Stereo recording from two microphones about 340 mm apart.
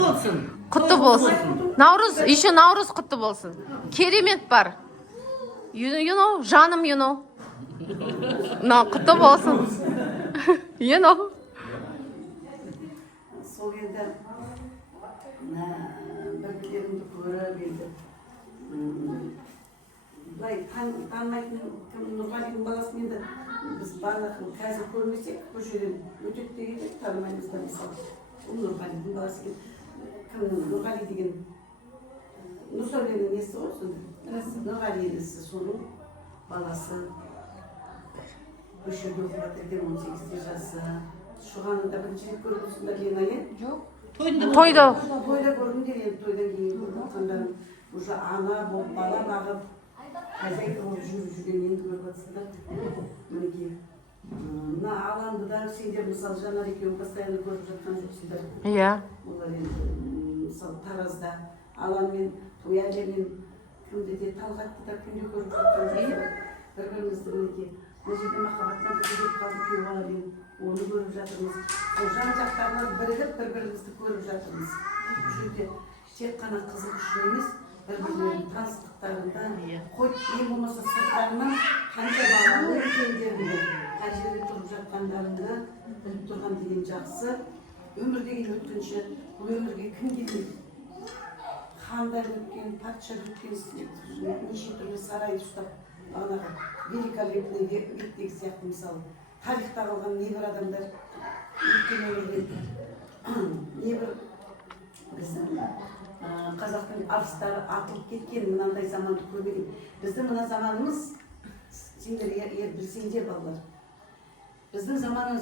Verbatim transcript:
Olsun. Kutlu olsun. Navruz, еще Navruz kutlu olsun. Keremет var. You, you know, canım you know. No, kutlu olsun. You know. Sol yerden belkilerimde koyarabildim. Былай танымайтын Нұрғалидің баласымен де біз барлығын қазір көрмесек, көшеден өтеді дегенде танымаймыз да мысалы. Ол Нұрғалидің баласы екен. Кім Нұрғали деген Нұрсәуленің несі ғой сонда? Нұрғали енесі соның баласы. Көшеде оқып жатыр он сегізде жасы. Шұғанында бірінші рет көріп осында Лена е? Жоқ. Тойда. Тойда көрдім деген тойдан кейін көріп қандарын. Уже ана болып бала бағып. Хозяйка болып жүріп жүрген енді көріп жатсыздар. Мінекей. Мына аландыдан сендер мысалы жанар екеуін постоянно көріп жатқан жоқсыздар. Иә. Олар енді мысалы Таразда аланмен, Тоялемен кімді де Талғатты да күнде көріп жатқан жоқсыздар. Бір-бірімізді мінекей. Бұл жерде махаббаттан көтеріп қалды күйеу баламен. Оны көріп жатырмыз. Сол жан-жақтарынан бірігіп бір-бірімізді көріп жатырмыз. Бұл жерде тек қана қызық үшін емес, бір-бірлерінің таныстықтарында, қой ең болмаса сырттарынан қанша баланы екендерінде, қай жерде тұрып жатқандарында біліп тұрған деген жақсы. Өмір деген өткінші, бұл өмірге кім келмейді? Хандар өткен, патша өткен, неше түрлі сарай ұстап, бағанағы великолепный вектегі сияқты мысалы, тарихта қалған небір адамдар өткен өмірден, небір біздің қазақтың арыстары атылып кеткен, мынандай заманды көрмеген. Біздің мына заманымыз, сендер білсеңдер балалар, біздің заманымыз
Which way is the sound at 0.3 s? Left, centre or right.
Centre.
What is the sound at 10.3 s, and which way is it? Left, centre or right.
Chuckle, centre.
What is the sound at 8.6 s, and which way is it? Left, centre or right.
A woman's voice, centre.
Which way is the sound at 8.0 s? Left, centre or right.
Centre.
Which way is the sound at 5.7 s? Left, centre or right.
Centre.